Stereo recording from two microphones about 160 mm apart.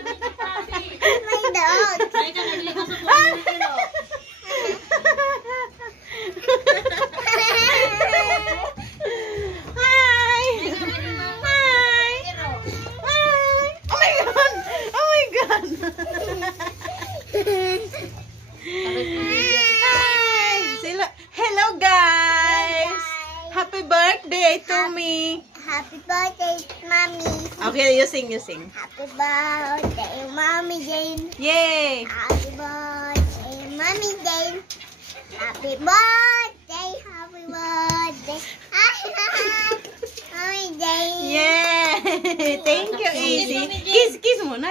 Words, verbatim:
May daot. Ay, ka nagli ka sa kilo. Hi! Hi! Hi! Oh my God! Oh my God! Hi! Hello guys! Happy birthday to me! Happy birthday, Mommy! Okay, you sing, you sing. Happy birthday, Mommy Jane! Yay! Happy birthday, Mommy Jane! Happy birthday, happy birthday, Mommy Jane! Yay! Thank you, Easy. Kiss, kiss muna.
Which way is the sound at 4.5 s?
20° right (ahead or behind).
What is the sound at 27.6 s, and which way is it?
Speech, 5° right (ahead or behind).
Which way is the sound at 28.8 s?
20° left (ahead or behind).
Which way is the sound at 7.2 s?
15° left (ahead or behind).